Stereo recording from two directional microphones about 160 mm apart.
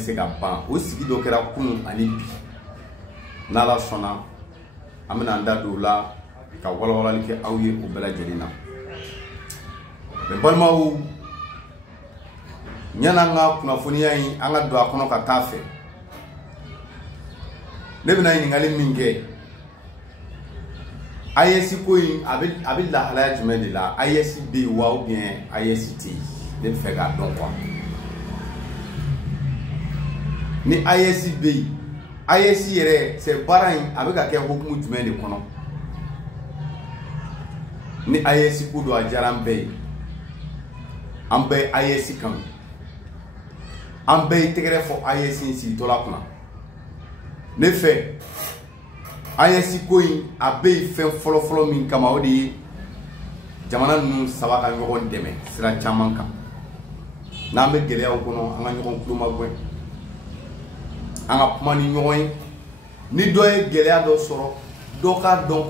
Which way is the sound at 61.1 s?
20° left (ahead or behind).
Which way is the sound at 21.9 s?
20° left (ahead or behind).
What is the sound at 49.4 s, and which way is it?
A man's voice, 20° left (ahead or behind).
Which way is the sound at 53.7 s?
20° left (ahead or behind).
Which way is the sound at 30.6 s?
20° left (ahead or behind).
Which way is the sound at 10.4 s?
15° left (ahead or behind).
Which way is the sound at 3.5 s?
20° left (ahead or behind).